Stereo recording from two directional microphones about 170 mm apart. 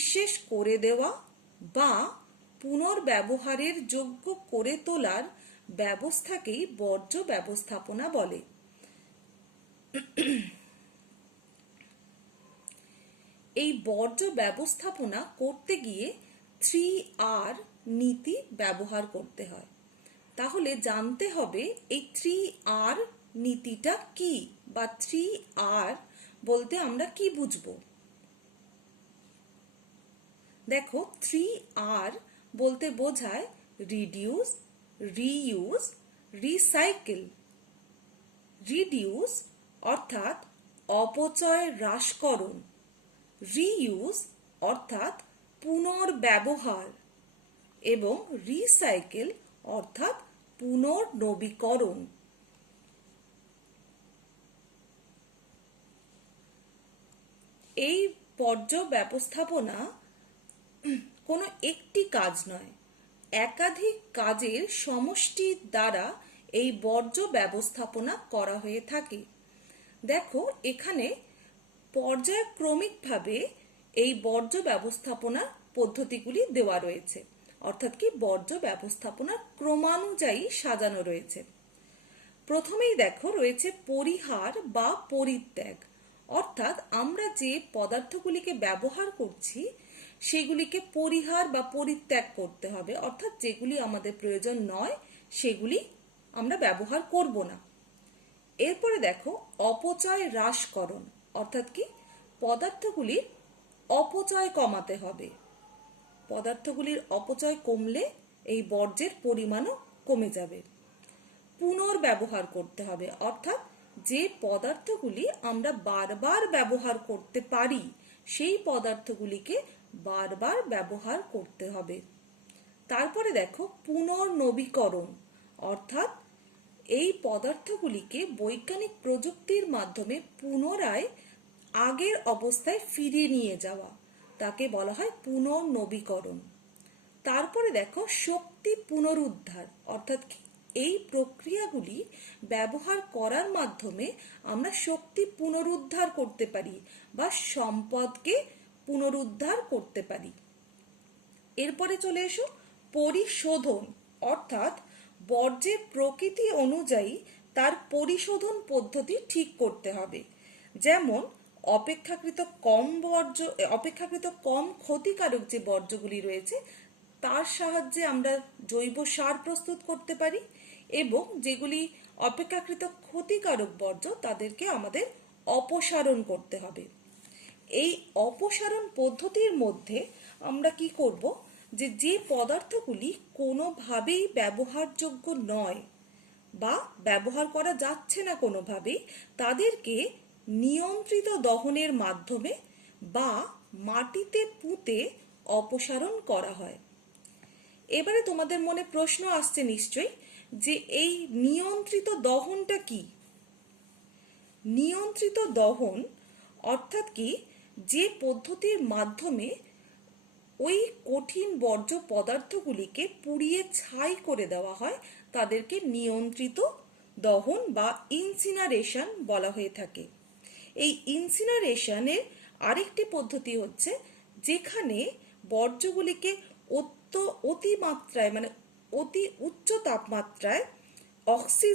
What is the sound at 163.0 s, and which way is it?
A woman's voice, 55° left (ahead or behind).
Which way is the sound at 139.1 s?
45° left (ahead or behind).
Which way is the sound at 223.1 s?
50° left (ahead or behind).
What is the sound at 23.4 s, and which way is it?
A woman's voice, 45° left (ahead or behind).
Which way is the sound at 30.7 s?
60° left (ahead or behind).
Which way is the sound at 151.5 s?
50° left (ahead or behind).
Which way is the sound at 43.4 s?
45° left (ahead or behind).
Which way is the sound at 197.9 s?
60° left (ahead or behind).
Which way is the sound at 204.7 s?
60° left (ahead or behind).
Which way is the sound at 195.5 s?
45° left (ahead or behind).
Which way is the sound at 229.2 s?
65° left (ahead or behind).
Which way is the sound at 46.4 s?
50° left (ahead or behind).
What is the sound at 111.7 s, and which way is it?
Speech, 45° left (ahead or behind).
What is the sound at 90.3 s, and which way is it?
Speech, 45° left (ahead or behind).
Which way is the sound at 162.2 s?
55° left (ahead or behind).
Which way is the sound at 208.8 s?
50° left (ahead or behind).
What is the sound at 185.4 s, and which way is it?
A woman's voice, 55° left (ahead or behind).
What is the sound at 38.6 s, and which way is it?
A woman's voice, 50° left (ahead or behind).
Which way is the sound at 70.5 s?
50° left (ahead or behind).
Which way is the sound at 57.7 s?
50° left (ahead or behind).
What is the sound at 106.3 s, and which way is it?
Speech, 50° left (ahead or behind).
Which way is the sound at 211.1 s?
50° left (ahead or behind).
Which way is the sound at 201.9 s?
65° left (ahead or behind).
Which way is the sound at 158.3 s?
45° left (ahead or behind).